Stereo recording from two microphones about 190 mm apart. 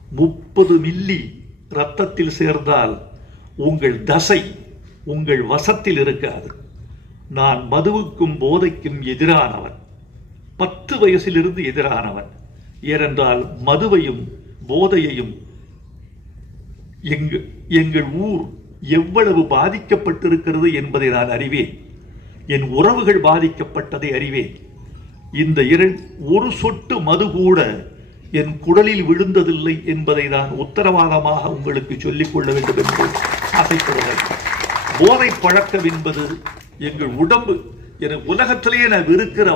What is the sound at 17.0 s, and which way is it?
A man's voice, 60° right (ahead or behind).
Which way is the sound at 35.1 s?
60° right (ahead or behind).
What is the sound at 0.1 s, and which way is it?
A man's voice, 60° right (ahead or behind).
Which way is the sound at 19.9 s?
60° right (ahead or behind).